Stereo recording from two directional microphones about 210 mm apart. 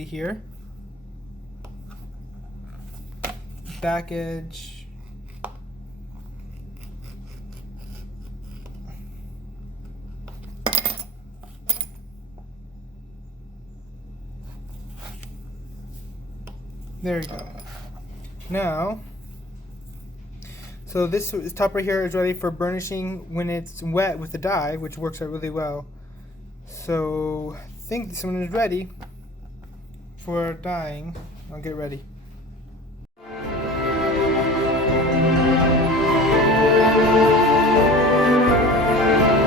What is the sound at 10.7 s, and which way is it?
Coin, 25° right (ahead or behind).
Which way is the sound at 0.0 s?
Centre (ahead or behind).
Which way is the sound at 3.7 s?
5° left (ahead or behind).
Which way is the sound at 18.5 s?
10° left (ahead or behind).